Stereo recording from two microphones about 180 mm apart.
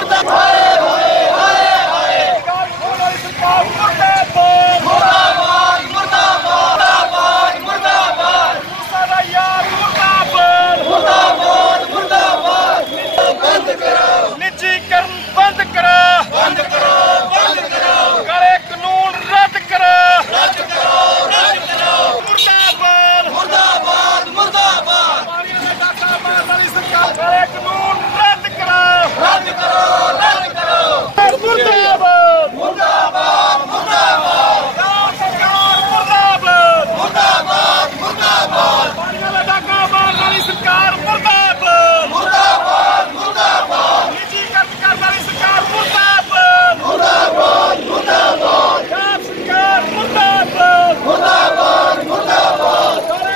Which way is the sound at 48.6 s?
15° left (ahead or behind).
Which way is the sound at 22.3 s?
45° left (ahead or behind).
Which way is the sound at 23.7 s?
20° right (ahead or behind).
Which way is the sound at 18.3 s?
Centre (ahead or behind).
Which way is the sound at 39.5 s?
15° left (ahead or behind).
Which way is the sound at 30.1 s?
10° right (ahead or behind).